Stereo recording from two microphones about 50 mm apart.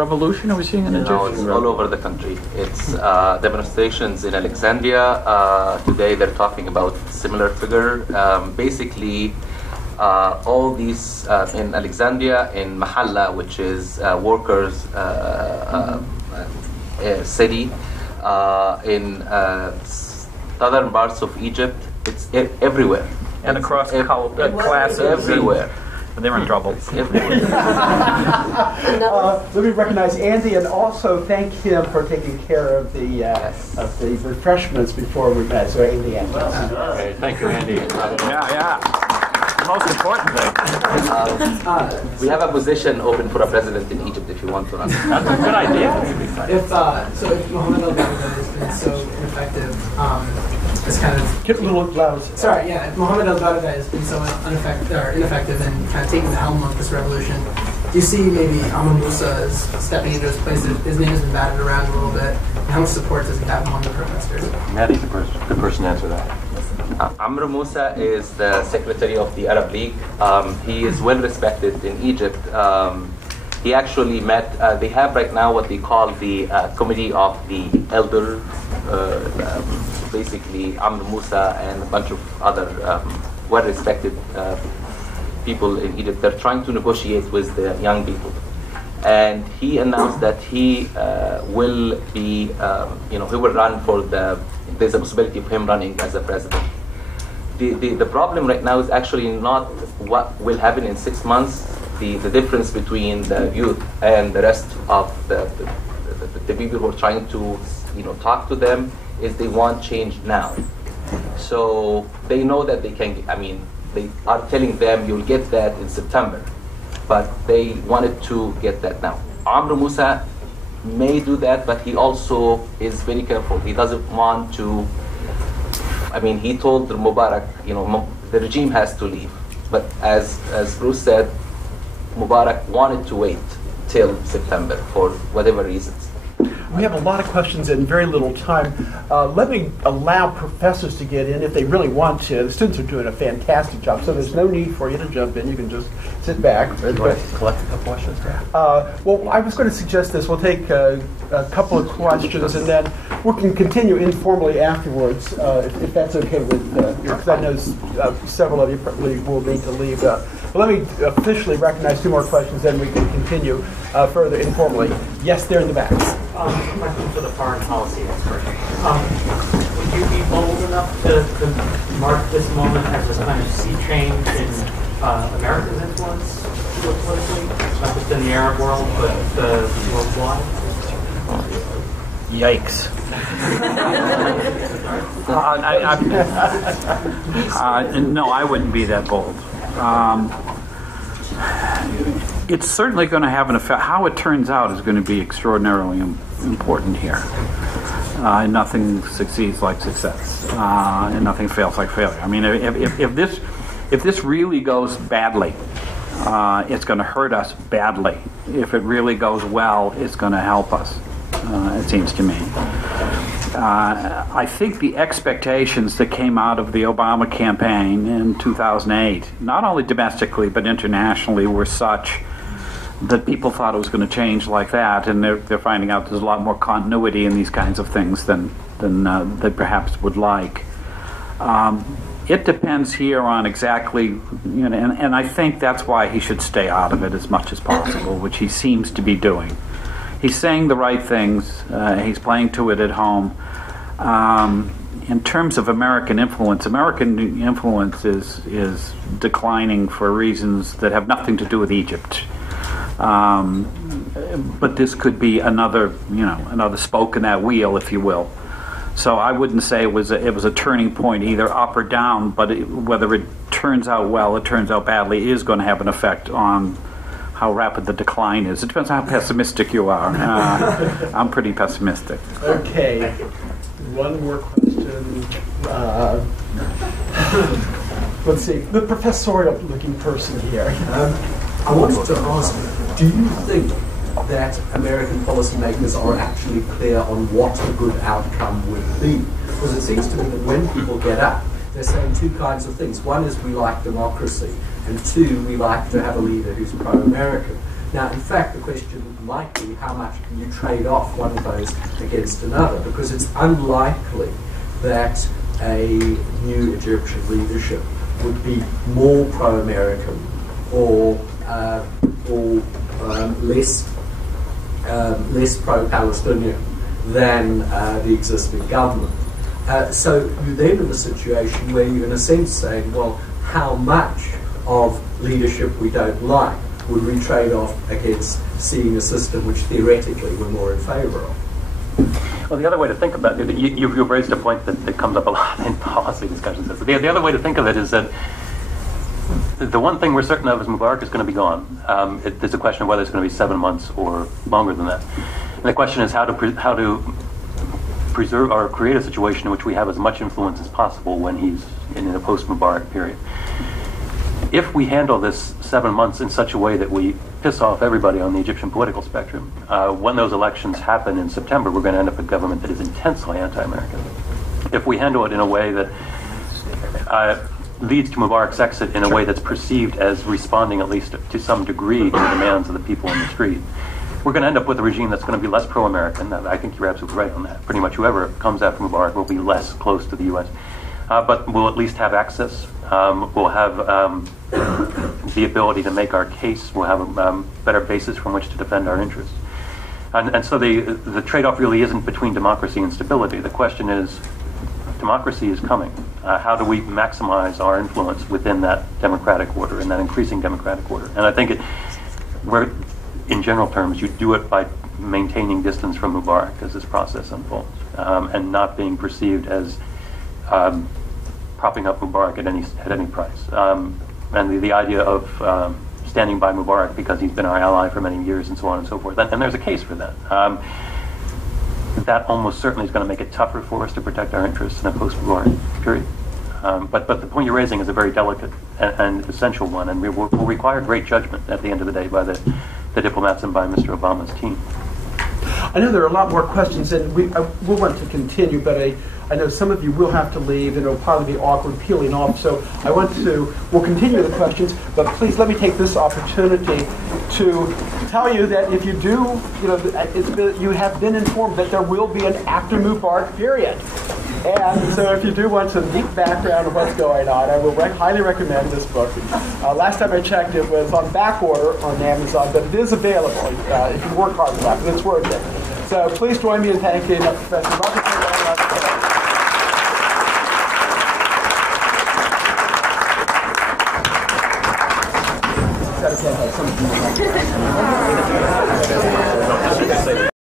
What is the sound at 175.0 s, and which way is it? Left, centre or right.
Speech, centre.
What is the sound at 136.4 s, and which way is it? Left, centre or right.
Speech, right.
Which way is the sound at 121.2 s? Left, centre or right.
Centre.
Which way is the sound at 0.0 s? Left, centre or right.
Right.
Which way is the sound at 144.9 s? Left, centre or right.
Right.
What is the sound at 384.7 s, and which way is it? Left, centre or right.
Cough, right.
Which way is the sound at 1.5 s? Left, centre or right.
Right.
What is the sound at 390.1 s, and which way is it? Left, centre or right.
A man's voice, right.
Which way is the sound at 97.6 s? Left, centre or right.
Right.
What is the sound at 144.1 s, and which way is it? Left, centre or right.
Speech, right.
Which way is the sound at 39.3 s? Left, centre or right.
Right.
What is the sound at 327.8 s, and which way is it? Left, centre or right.
Speech, left.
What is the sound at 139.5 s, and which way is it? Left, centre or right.
Speech, right.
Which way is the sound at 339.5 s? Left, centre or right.
Right.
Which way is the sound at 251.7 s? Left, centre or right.
Right.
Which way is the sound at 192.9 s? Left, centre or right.
Right.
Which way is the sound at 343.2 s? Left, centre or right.
Right.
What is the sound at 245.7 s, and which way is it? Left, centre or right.
Speech, right.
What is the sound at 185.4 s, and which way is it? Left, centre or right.
A man's voice, right.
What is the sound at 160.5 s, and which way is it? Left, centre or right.
Speech, right.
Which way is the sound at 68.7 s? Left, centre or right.
Centre.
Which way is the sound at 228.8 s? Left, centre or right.
Right.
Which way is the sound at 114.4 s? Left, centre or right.
Right.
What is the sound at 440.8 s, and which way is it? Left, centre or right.
A man's voice, right.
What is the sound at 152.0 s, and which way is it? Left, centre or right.
Speech, right.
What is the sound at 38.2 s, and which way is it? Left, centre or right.
Speech, right.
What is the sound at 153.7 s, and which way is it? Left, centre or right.
Speech, right.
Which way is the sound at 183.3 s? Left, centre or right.
Left.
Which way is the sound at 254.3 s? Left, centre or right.
Right.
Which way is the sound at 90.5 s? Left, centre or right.
Right.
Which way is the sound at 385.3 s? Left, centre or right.
Right.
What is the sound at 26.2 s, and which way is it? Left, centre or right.
Speech, right.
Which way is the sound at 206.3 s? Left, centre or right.
Right.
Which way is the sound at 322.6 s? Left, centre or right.
Right.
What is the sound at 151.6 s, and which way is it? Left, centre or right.
Speech, right.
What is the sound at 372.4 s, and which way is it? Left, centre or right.
Speech, right.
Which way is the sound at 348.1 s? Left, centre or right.
Right.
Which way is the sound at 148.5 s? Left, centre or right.
Right.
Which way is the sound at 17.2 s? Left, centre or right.
Centre.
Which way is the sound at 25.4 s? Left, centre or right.
Centre.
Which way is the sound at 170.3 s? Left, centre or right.
Right.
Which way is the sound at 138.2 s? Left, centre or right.
Right.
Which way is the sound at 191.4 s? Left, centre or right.
Right.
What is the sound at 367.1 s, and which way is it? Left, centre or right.
Speech, right.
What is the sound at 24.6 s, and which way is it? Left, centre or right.
Speech, right.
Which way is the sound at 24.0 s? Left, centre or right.
Right.